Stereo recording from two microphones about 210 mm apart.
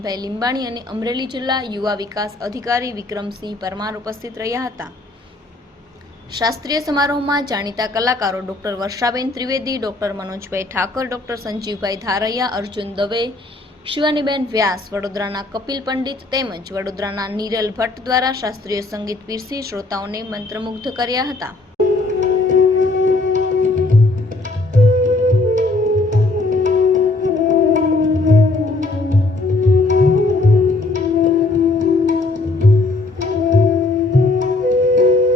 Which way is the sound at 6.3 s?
20° right (ahead or behind).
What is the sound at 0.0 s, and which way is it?
A woman's voice, 20° right (ahead or behind).